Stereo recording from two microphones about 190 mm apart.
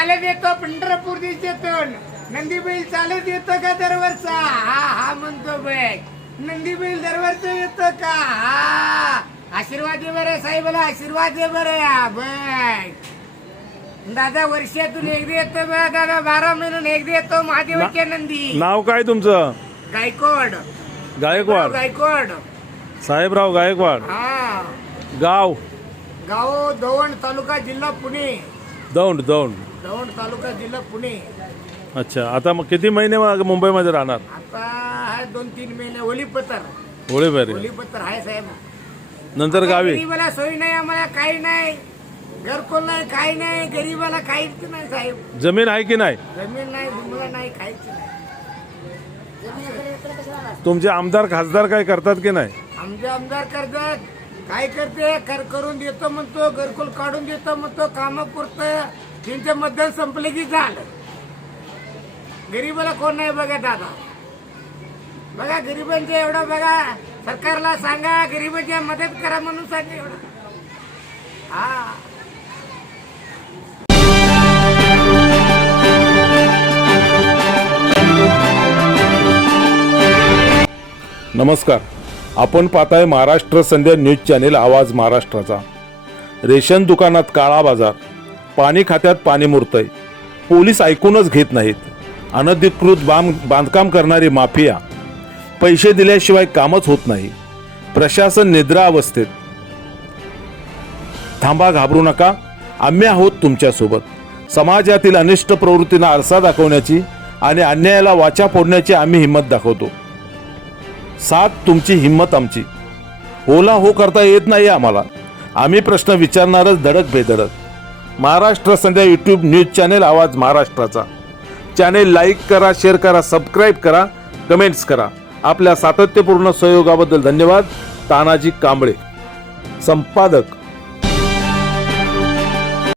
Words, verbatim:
चालत येतो पंढरपूर दिशेतून नंदी बैल चालत येतो का दरवरचा हा हा म्हणतो बघ नंदी बैल दरवरचा येतो का हा आशीर्वाद दे बरं साहेबाला आशीर्वाद दे बरं बघ दादा वर्षातून एकदा येतो बघ दादा बारा महिन्यातून एकदा येतो महादेवाच्या नंदी नाव काय तुमचं गायकवाड गायकवाड गायकवाड साहेबराव गायकवाड हा गाव गाव दौंड तालुका जिल्हा पुणे दौंड दौंड दौंड तालुका जिल्हा पुणे अच्छा आता मग किती महिने मुंबईमध्ये राहणार आता आहे दोन तीन महिने होलीपत्तर होळीपत्तर होलीपत्तर आहे साहेब नंतर गावी गरीबाला सोय नाही आम्हाला काही नाही घरकोल नाही काही नाही गरीबाला काहीच नाही साहेब जमीन आहे की नाही जमीन नाही तुम्हाला नाही काहीच नाही तुमचे आमदार खासदार काय करतात की नाही आमचे आमदार करतात काय करते कर करून देतो म्हणतो घरकुल काढून देतो म्हणतो काम पुरतं त्यांचं मतदान संपले की झालं गरीबाला कोण नाही बघा दादा बघा गरीबांच्या एवढं बघा सरकारला सांगा गरीबांची मदत करा म्हणून सांगा एवढं हा नमस्कार आपण पाहताय महाराष्ट्र संध्या न्यूज चॅनेल आवाज महाराष्ट्राचा रेशन दुकानात काळा बाजार पाणी खात्यात पाणी मुरतंय पोलीस ऐकूनच घेत नाहीत अनधिकृत बांध बांधकाम करणारी माफिया पैसे दिल्याशिवाय कामच होत नाही प्रशासन निद्रा अवस्थेत थांबा घाबरू नका आम्ही आहोत तुमच्यासोबत समाजातील अनिष्ट प्रवृत्तींना आरसा दाखवण्याची आणि अन्यायाला वाचा फोडण्याची आम्ही हिंमत दाखवतो साथ तुमची हिंमत आमची ओला हो करता येत नाही आम्हाला आम्ही प्रश्न विचारणारच धडक बेधडक महाराष्ट्र संध्या यूट्यूब न्यूज चॅनेल आवाज महाराष्ट्राचा चॅनेल लाईक करा शेअर करा सबस्क्राईब करा कमेंट्स करा आपल्या सातत्यपूर्ण सहयोगाबद्दल धन्यवाद तानाजी कांबळे संपादक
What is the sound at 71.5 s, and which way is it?
Speech, 10° left (ahead or behind).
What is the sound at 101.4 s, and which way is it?
Speech, 40° right (ahead or behind).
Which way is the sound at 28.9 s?
10° right (ahead or behind).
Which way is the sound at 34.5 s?
10° left (ahead or behind).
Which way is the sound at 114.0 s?
40° right (ahead or behind).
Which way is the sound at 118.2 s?
15° right (ahead or behind).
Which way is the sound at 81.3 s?
40° right (ahead or behind).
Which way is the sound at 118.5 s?
35° right (ahead or behind).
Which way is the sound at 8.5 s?
5° left (ahead or behind).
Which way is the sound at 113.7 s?
15° right (ahead or behind).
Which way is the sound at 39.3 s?
Centre (ahead or behind).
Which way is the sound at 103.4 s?
55° right (ahead or behind).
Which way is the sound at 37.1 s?
5° right (ahead or behind).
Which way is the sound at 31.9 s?
10° right (ahead or behind).